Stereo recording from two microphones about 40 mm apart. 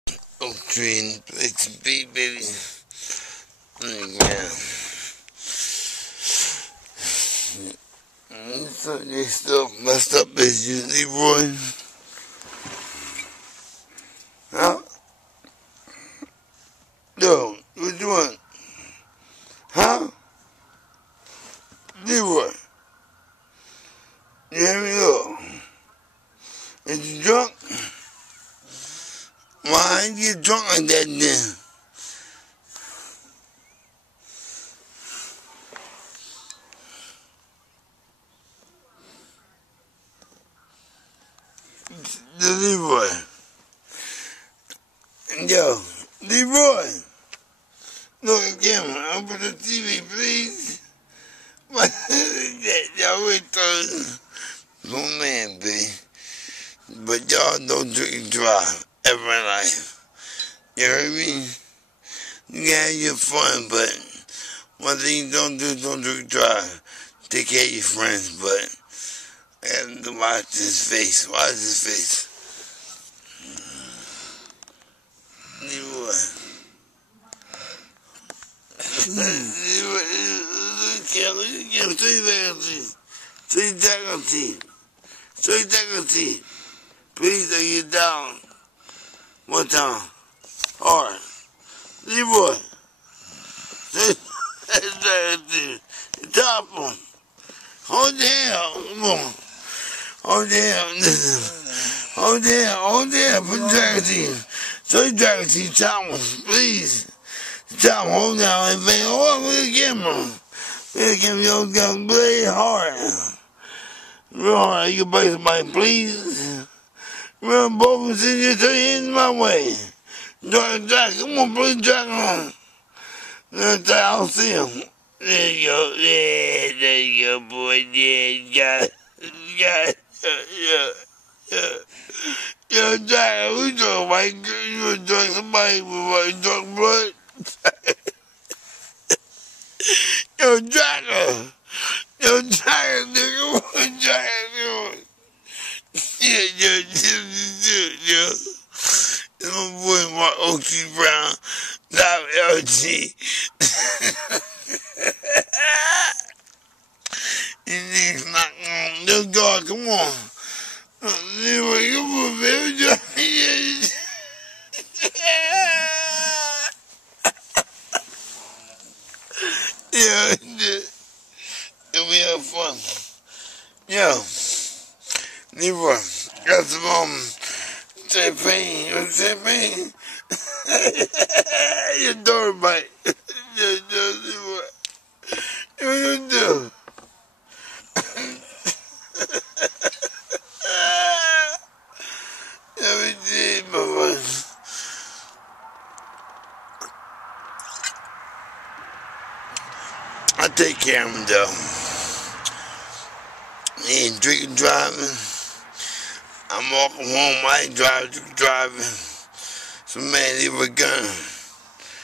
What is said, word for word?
Oh, dream, it's B, baby. Mm, yeah. So they still messed up as you, Leroy. Huh? Yo, what you want? Huh? Leroy. You hear me go? Is you drunk? Why you get drunk like that then? The Leroy. Yo, Leroy. Look at the camera. Open the T V, please. What is that? Y'all wait till no man, B. But y'all don't drink and drive ever in life. You heard me? You can have your fun, but one thing you don't do, don't drink and drive. Take care of your friends, but I have to watch his face. Watch his face. Leroy. Leroy. Look at him. Show you back on teeth. Show you back on teeth. Show you back on teeth. Please, I get down. One time. Hard. Leroy. Show you back on teeth. Top him. Hold down. Come on. Hold down. Hold down. Hold down. Put the dragon teeth. Show you dragon teeth. Top him. Please. Top him. Hold down. Oh, look at the camera. Look at the camera. Yo, got blade hard. Real hard. You can bite somebody, please. Real both of them sitting here. Throw your hands my way. Dragon, dragon. Come on, put the dragon on. I don't see him. There you go. Yeah, there you go, boy. Yeah, you got it. You got it. Yeah, yeah. Yo, Jack, we talking about you were drunk somebody with like drunk blood? Yo, Jack, yo, Jack, nigga, what Jack doing? Yeah, yo, yo, yo. It's my boy, Mark Oakley Brown, Top L G. His name's not on. Yo, God, come on. Anyway, come on, baby. Yeah, and we have fun. Yo, Leroy, got some um, champagne. You want champagne? Your door bite. Yo, yo, Leroy. What you do? Every day, my wife. I take care of him, though. He ain't drinking, driving. I'm walking home. I ain't driving, driving. Some man leave a gun.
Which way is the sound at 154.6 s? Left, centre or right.
Left.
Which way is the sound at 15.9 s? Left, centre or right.
Left.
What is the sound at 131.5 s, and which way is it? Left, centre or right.
Speech, left.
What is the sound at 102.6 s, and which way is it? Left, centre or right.
Speech, left.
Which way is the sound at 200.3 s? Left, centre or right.
Centre.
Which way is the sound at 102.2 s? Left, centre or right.
Left.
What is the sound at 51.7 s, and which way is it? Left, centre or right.
Speech, left.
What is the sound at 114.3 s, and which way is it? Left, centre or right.
A man's voice, left.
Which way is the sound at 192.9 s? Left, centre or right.
Left.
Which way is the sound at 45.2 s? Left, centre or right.
Left.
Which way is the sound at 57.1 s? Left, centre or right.
Centre.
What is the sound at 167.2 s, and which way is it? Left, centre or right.
Wood, left.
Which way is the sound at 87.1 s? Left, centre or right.
Left.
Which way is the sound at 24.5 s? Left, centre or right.
Left.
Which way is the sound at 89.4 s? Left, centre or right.
Left.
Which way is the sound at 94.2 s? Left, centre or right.
Centre.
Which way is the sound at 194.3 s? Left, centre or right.
Centre.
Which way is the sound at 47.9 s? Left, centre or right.
Left.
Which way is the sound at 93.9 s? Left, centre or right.
Centre.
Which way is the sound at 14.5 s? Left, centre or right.
Left.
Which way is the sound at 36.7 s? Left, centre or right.
Centre.